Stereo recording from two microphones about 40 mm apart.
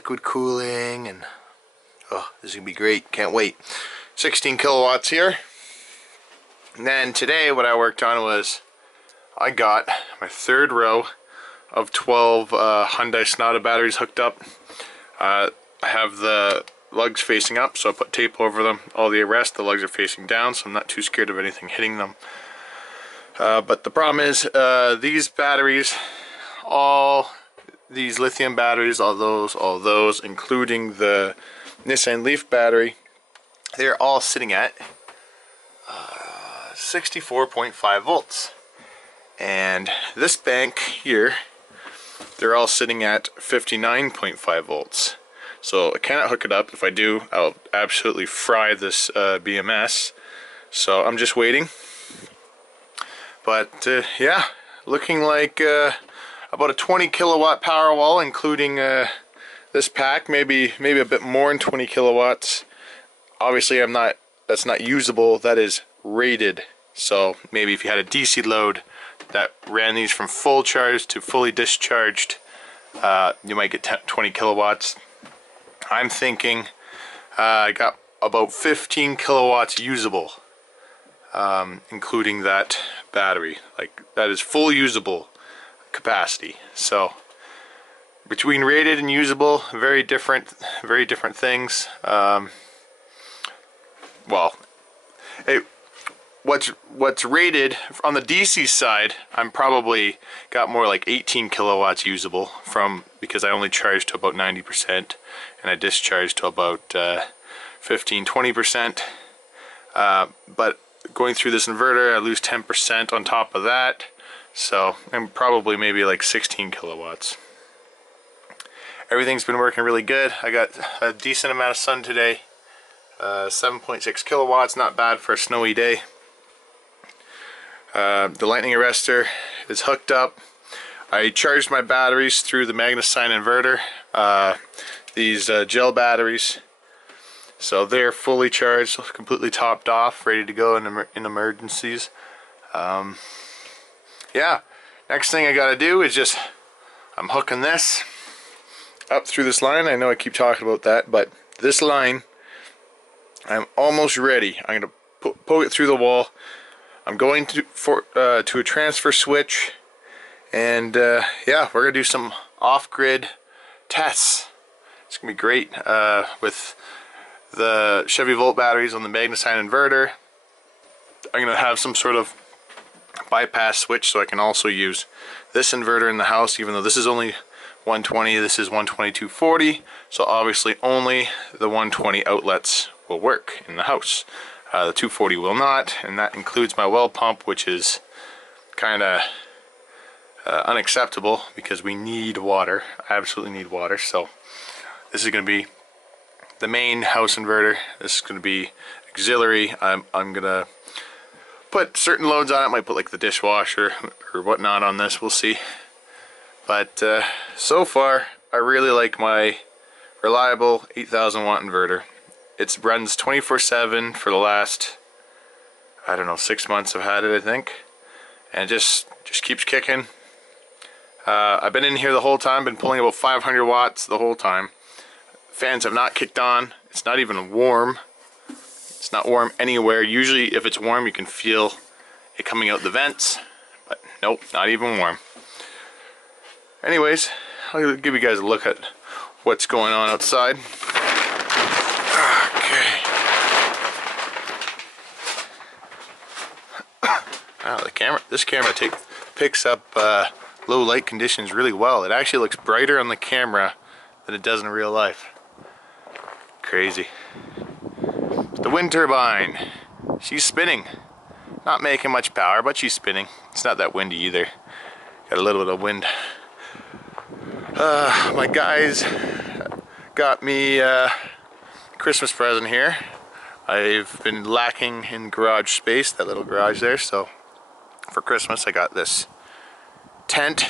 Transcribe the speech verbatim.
Good cooling, and oh, this is gonna be great. Can't wait. sixteen kilowatts here. And then today what I worked on was I got my third row of twelve uh, Hyundai Sonata batteries hooked up. Uh, I have the lugs facing up, so I put tape over them. All the rest, the lugs are facing down, so I'm not too scared of anything hitting them. Uh, but the problem is uh, these batteries, all these lithium batteries, all those, all those, including the Nissan Leaf battery, they're all sitting at uh, sixty-four point five volts. And this bank here, they're all sitting at fifty-nine point five volts. So I cannot hook it up. If I do, I'll absolutely fry this uh, B M S. So I'm just waiting. But uh, yeah, looking like uh, about a twenty kilowatt power wall, including uh, this pack, maybe maybe a bit more than twenty kilowatts. Obviously, I'm not. That's not usable. That is rated. So maybe if you had a D C load that ran these from full charge to fully discharged, uh, you might get twenty kilowatts. I'm thinking uh, I got about fifteen kilowatts usable, um, including that battery. Like, that is full usable capacity. So between rated and usable, very different, very different things. Um, well, it, what's what's rated on the D C side, I'm probably got more like eighteen kilowatts usable from because I only charged to about ninety percent and I discharged to about uh, fifteen to twenty percent. Uh, but going through this inverter, I lose ten percent on top of that. So I'm probably maybe like sixteen kilowatts. Everything's been working really good. I got a decent amount of sun today. Uh, seven point six kilowatts, not bad for a snowy day. Uh, the lightning arrestor is hooked up. I charged my batteries through the MagnaSign inverter. Uh, these uh, gel batteries. So they're fully charged, completely topped off, ready to go in, em in emergencies. Um, yeah, next thing I gotta do is just, I'm hooking this up through this line. I know I keep talking about that, but this line, I'm almost ready. I'm gonna po poke it through the wall. I'm going to for uh, to a transfer switch, and uh, yeah, we're gonna do some off-grid tests. It's gonna be great uh, with the Chevy Volt batteries on the MagnaSign inverter. I'm gonna have some sort of bypass switch so I can also use this inverter in the house, even though this is only one twenty, this is one twenty-two forty, so obviously only the one twenty outlets will work in the house. Uh, the two forty will not, and that includes my well pump, which is kind of uh, unacceptable because we need water. I absolutely need water. So this is going to be the main house inverter. This is going to be auxiliary. I'm, I'm going to put certain loads on it. I might put like the dishwasher or whatnot on this. We'll see. But uh, so far, I really like my reliable eight thousand watt inverter. It runs twenty-four seven for the last, I don't know, six months I've had it, I think. And it just, just keeps kicking. Uh, I've been in here the whole time, been pulling about five hundred watts the whole time. Fans have not kicked on. It's not even warm. It's not warm anywhere. Usually if it's warm you can feel it coming out the vents. But nope, not even warm. Anyways, I'll give you guys a look at what's going on outside. Wow, the camera, this camera take, picks up uh, low light conditions really well. It actually looks brighter on the camera than it does in real life. Crazy. The wind turbine, she's spinning. Not making much power, but she's spinning. It's not that windy either. Got a little bit of wind. Uh, my guys got me a uh, Christmas present here. I've been lacking in garage space, that little garage there, so for Christmas I got this tent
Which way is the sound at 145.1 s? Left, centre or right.
Centre.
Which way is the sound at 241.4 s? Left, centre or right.
Left.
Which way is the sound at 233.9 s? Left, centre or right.
Centre.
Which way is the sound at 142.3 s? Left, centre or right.
Centre.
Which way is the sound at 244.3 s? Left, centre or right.
Left.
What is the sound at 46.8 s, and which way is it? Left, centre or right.
Speech, centre.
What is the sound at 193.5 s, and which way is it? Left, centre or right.
A man's voice, centre.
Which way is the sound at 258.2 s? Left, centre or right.
Left.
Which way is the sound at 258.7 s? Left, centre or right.
Centre.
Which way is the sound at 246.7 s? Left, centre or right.
Centre.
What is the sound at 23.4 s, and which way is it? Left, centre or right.
Speech, centre.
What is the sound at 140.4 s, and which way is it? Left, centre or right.
Speech, centre.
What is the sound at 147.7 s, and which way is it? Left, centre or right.
Speech, centre.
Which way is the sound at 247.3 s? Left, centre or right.
Centre.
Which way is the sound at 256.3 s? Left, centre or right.
Centre.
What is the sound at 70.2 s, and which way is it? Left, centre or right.
Speech, centre.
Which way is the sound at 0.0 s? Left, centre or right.
Centre.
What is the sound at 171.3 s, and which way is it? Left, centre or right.
Speech, centre.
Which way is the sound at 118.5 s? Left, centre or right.
Centre.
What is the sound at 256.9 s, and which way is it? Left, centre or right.
Speech, centre.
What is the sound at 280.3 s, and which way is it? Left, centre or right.
Speech, centre.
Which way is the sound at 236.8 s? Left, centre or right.
Centre.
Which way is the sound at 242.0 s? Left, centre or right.
Centre.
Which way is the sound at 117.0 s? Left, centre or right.
Centre.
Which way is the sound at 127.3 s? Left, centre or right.
Centre.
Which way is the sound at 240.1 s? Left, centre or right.
Centre.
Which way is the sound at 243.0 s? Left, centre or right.
Left.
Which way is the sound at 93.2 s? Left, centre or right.
Centre.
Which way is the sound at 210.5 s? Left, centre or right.
Centre.